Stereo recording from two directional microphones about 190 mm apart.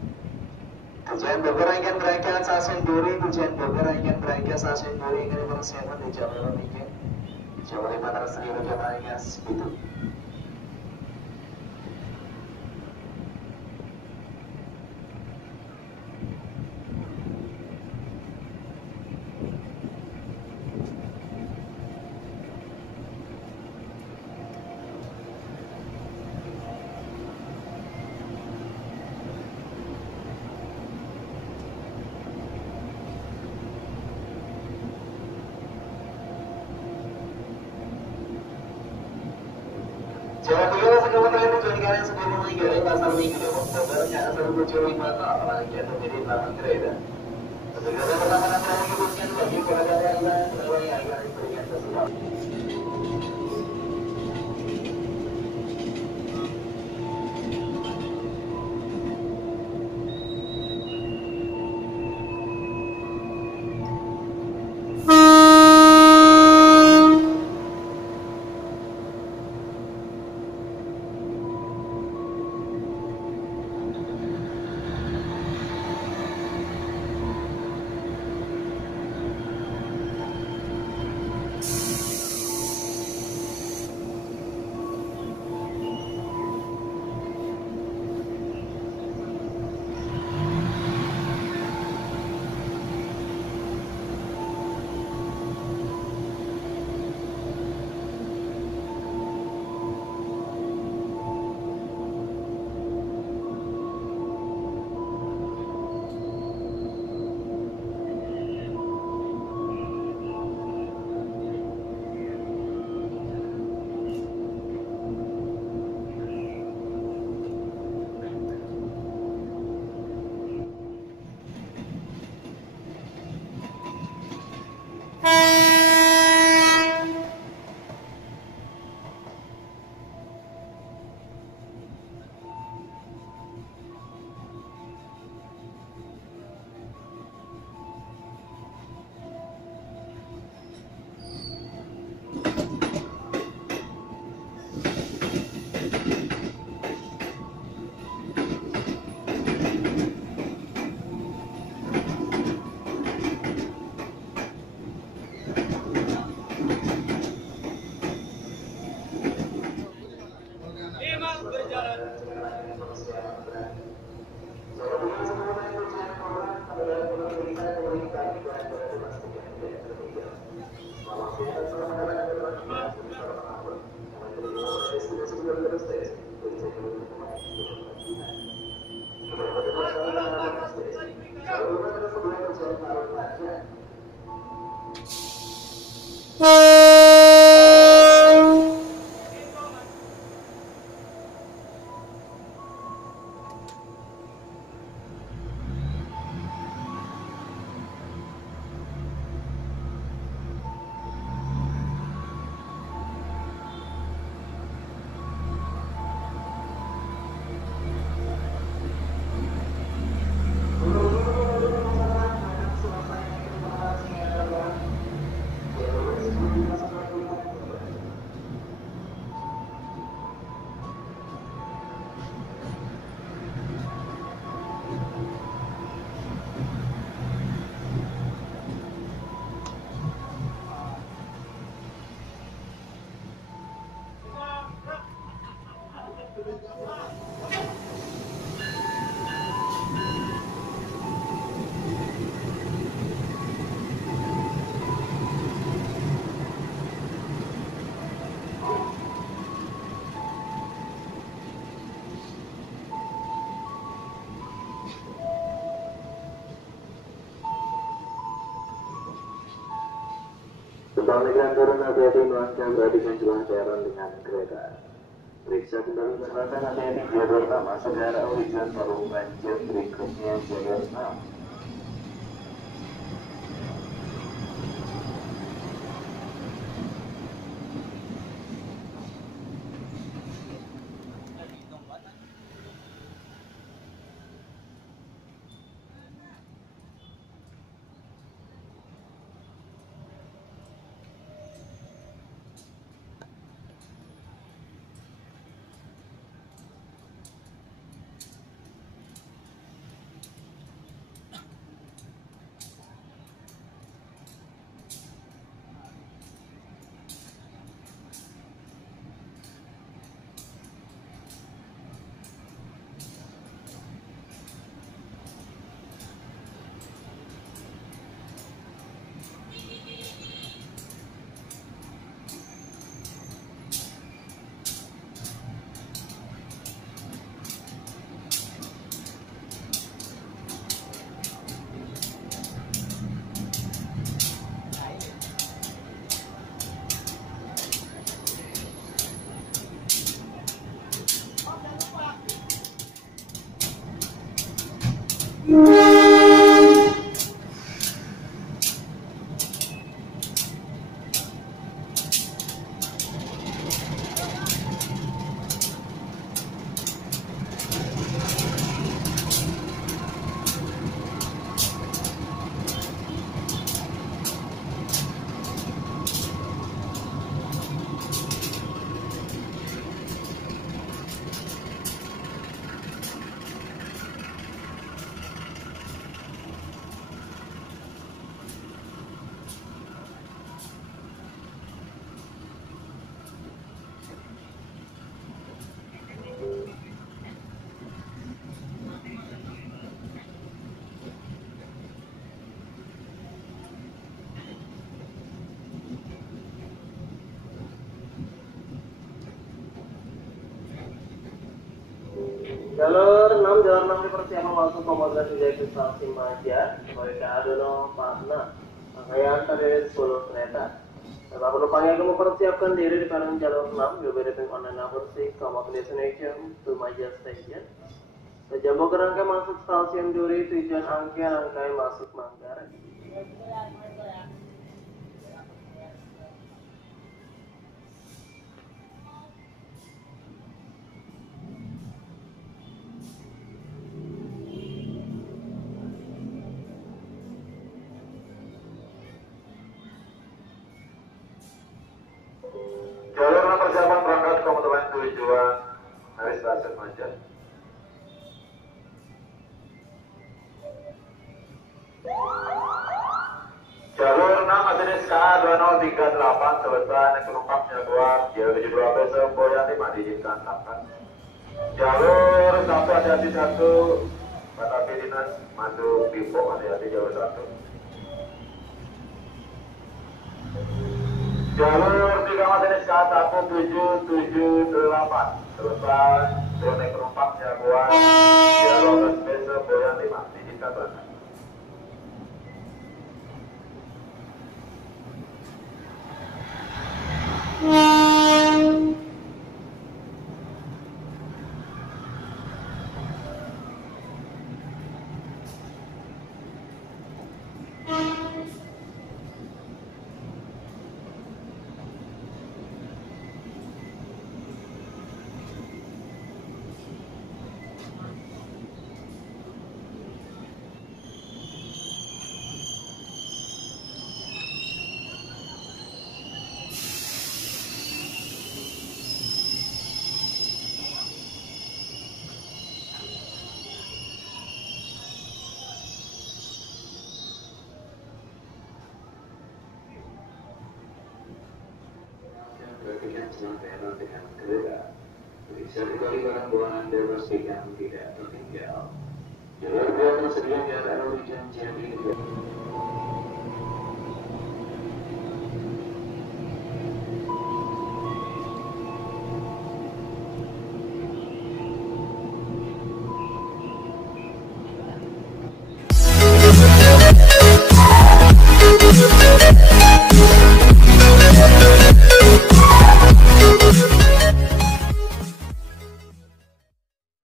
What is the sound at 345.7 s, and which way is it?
Train, 30° right (ahead or behind).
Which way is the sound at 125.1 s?
45° right (ahead or behind).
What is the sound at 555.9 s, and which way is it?
Music, centre (ahead or behind).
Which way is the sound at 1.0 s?
15° left (ahead or behind).